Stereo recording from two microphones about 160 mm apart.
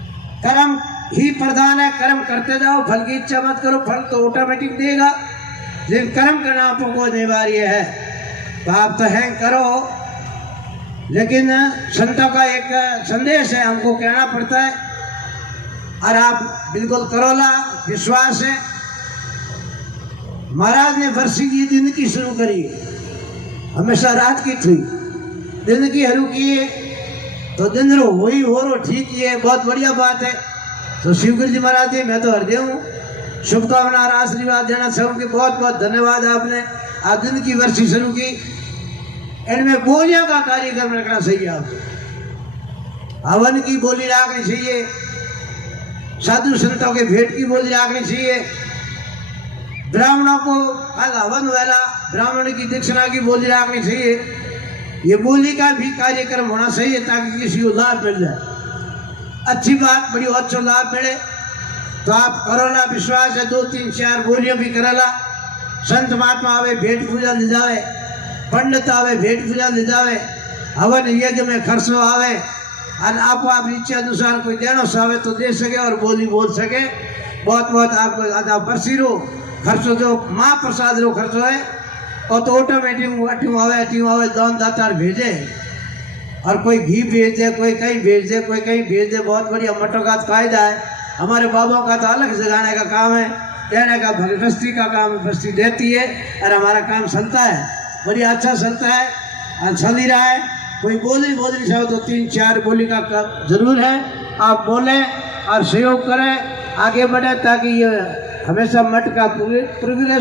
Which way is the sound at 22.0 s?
65° right (ahead or behind).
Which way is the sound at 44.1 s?
65° right (ahead or behind).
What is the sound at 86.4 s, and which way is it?
A man's voice, 65° right (ahead or behind).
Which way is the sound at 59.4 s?
65° right (ahead or behind).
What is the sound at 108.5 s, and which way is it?
A man's voice, 15° left (ahead or behind).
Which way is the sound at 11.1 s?
70° right (ahead or behind).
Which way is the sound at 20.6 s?
65° right (ahead or behind).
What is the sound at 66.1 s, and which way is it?
A man's voice, 60° right (ahead or behind).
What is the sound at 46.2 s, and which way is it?
A man's voice, 65° right (ahead or behind).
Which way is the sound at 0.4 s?
60° right (ahead or behind).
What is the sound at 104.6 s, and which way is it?
A man's voice, 5° right (ahead or behind).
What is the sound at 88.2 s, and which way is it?
A man's voice, 65° right (ahead or behind).